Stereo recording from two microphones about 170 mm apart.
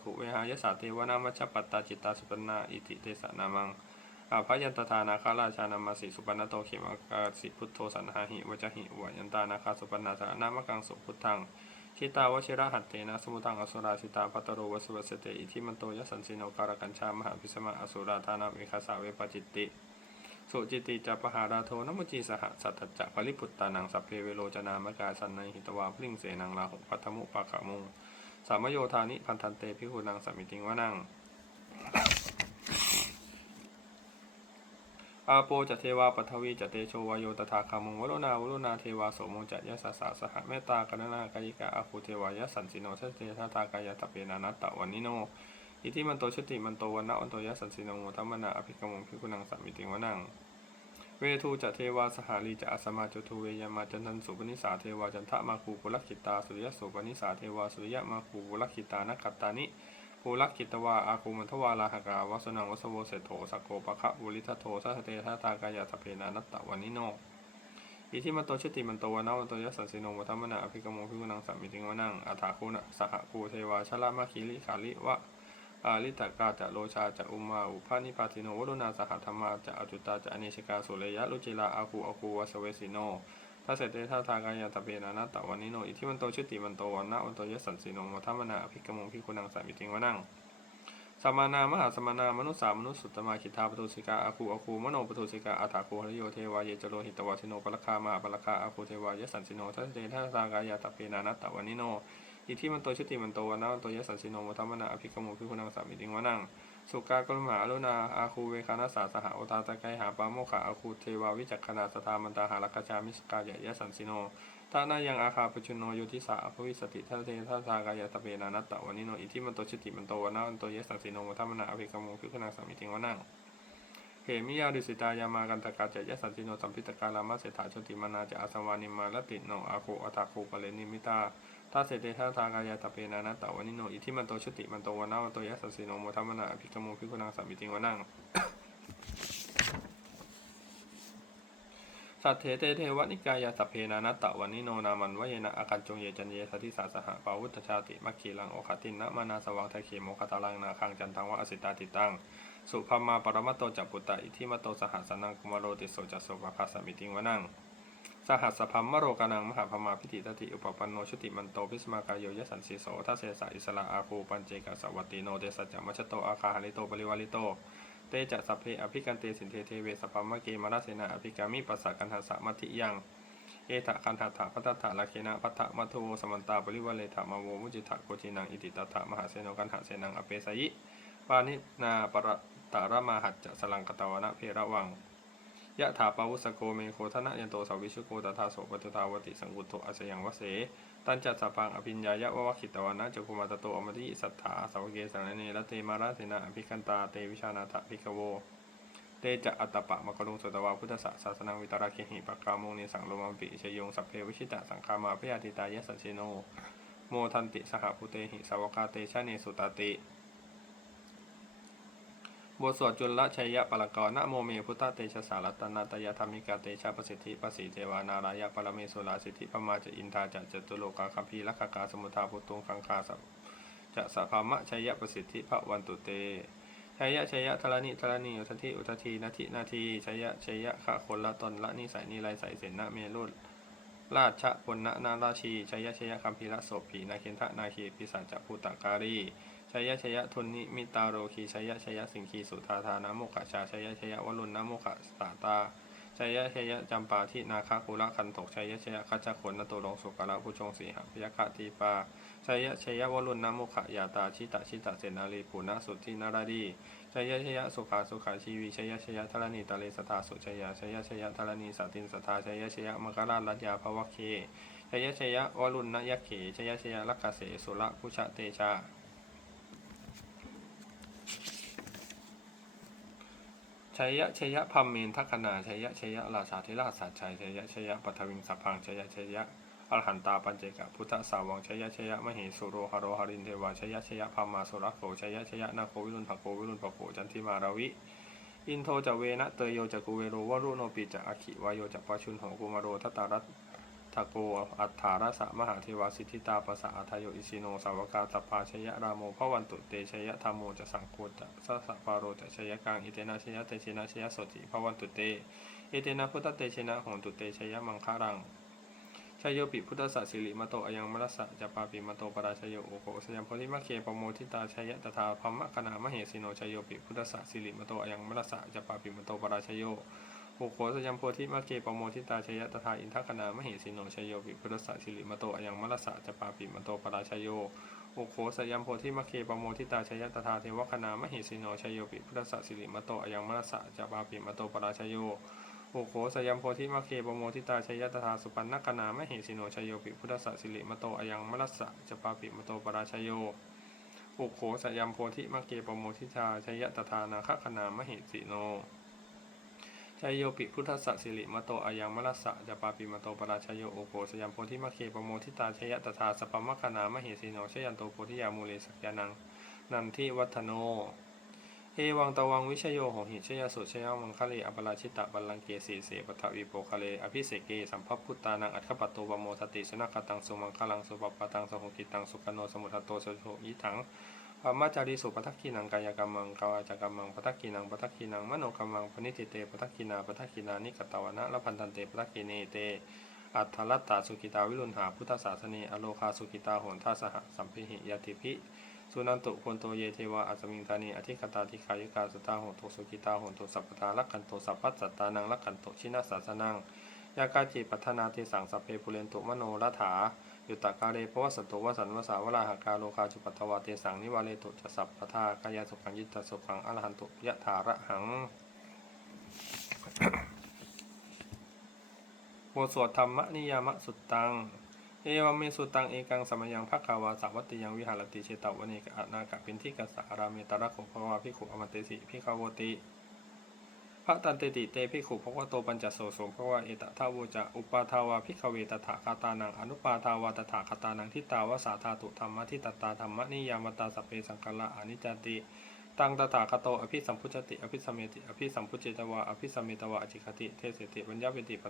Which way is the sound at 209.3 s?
10° right (ahead or behind).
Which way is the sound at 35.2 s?
10° right (ahead or behind).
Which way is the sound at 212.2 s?
10° right (ahead or behind).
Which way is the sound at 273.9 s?
5° right (ahead or behind).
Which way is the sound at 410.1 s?
10° right (ahead or behind).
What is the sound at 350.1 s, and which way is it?
Speech, 5° right (ahead or behind).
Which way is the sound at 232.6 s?
5° right (ahead or behind).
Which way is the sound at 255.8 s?
5° right (ahead or behind).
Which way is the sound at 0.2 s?
5° right (ahead or behind).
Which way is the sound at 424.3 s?
10° right (ahead or behind).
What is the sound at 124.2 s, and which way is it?
Speech, 5° right (ahead or behind).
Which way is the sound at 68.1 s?
10° right (ahead or behind).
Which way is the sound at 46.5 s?
5° right (ahead or behind).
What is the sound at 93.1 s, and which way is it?
Speech, 5° right (ahead or behind).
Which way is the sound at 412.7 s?
10° right (ahead or behind).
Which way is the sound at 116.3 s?
5° right (ahead or behind).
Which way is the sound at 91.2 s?
5° right (ahead or behind).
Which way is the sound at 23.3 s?
5° right (ahead or behind).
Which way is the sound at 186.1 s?
5° right (ahead or behind).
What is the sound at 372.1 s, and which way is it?
Speech, 10° right (ahead or behind).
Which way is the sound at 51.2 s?
10° right (ahead or behind).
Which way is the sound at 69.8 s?
5° right (ahead or behind).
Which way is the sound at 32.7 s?
10° right (ahead or behind).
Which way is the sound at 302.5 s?
5° right (ahead or behind).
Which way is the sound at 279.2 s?
5° right (ahead or behind).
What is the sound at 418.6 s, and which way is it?
Speech, 5° right (ahead or behind).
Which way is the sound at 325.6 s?
5° right (ahead or behind).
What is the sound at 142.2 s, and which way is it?
Speech, 10° right (ahead or behind).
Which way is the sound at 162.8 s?
10° right (ahead or behind).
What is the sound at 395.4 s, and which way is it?
Speech, 5° right (ahead or behind).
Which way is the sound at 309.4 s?
5° right (ahead or behind).